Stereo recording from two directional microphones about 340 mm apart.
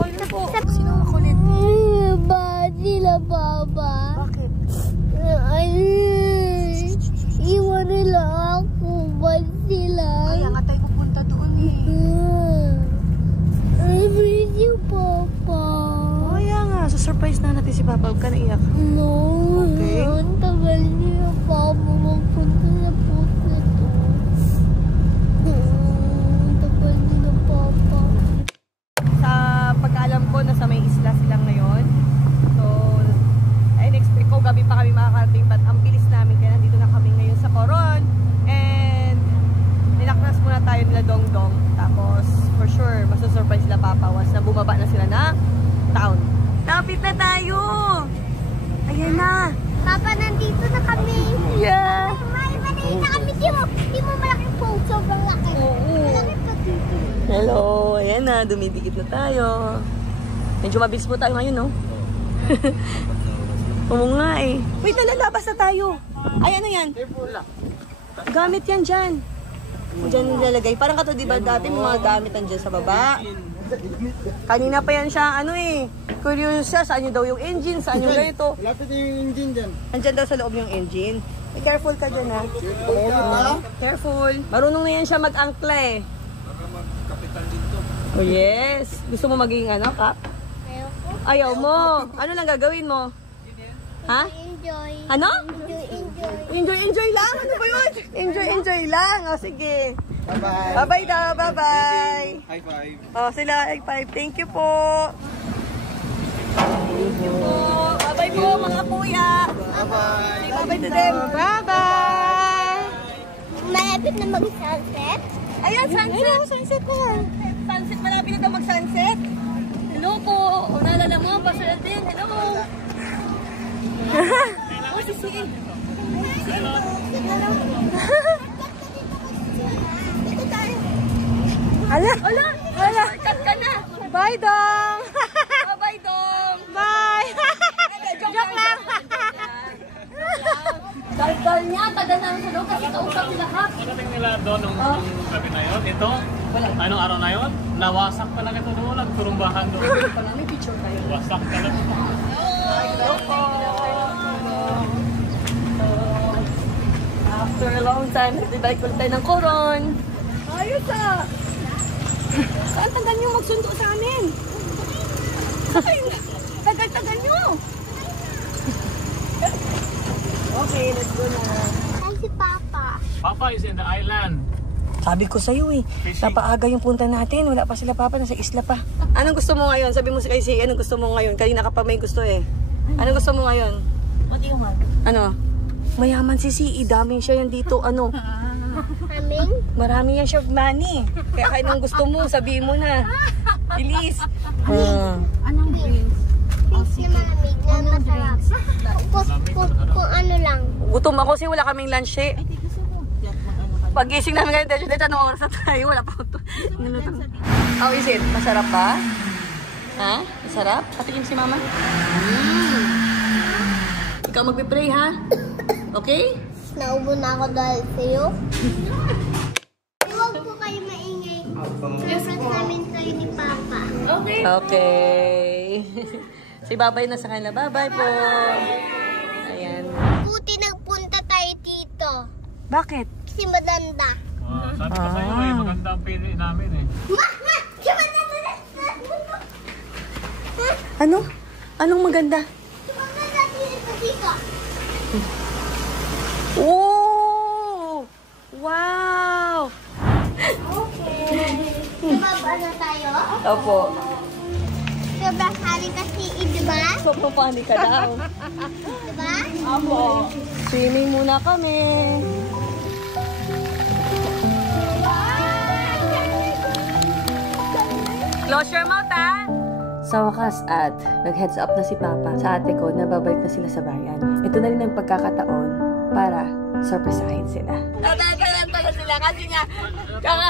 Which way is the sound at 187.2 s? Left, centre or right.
Centre.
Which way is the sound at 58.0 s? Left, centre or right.
Right.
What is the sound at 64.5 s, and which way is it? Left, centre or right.
A woman's voice, right.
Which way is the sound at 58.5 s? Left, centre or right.
Centre.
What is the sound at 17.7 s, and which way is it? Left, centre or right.
Vehicle, centre.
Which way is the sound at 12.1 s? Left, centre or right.
Centre.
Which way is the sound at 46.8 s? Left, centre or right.
Centre.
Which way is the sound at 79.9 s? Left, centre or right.
Centre.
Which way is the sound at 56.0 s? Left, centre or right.
Left.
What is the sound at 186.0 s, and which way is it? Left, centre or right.
A woman's voice, right.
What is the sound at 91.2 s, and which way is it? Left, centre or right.
Speech, centre.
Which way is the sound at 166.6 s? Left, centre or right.
Right.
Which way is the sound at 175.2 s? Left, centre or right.
Right.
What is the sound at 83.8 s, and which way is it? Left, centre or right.
Speech, centre.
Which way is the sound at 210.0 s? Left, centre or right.
Centre.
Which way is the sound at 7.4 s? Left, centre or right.
Centre.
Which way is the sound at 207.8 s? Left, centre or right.
Centre.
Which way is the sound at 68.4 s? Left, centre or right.
Centre.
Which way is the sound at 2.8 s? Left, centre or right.
Centre.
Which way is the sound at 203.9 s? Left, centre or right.
Centre.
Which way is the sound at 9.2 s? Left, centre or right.
Centre.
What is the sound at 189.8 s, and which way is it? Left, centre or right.
Speech, right.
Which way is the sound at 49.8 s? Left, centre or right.
Centre.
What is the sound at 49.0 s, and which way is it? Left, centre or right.
Speech, centre.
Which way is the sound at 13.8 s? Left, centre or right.
Centre.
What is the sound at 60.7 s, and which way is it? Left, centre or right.
Speech, centre.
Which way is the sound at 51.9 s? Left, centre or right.
Centre.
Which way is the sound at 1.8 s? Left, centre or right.
Centre.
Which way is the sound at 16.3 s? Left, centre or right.
Centre.